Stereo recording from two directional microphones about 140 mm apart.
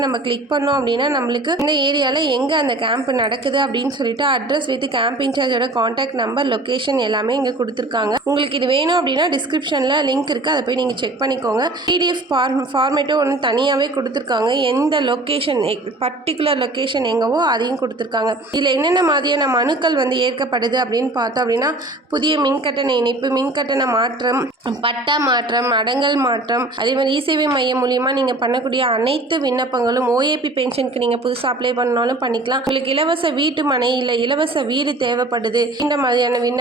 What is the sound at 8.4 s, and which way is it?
A woman's voice, 40° right (ahead or behind).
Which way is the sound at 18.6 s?
35° right (ahead or behind).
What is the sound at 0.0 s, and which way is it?
A woman's voice, 35° right (ahead or behind).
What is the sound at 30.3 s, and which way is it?
A woman's voice, 45° right (ahead or behind).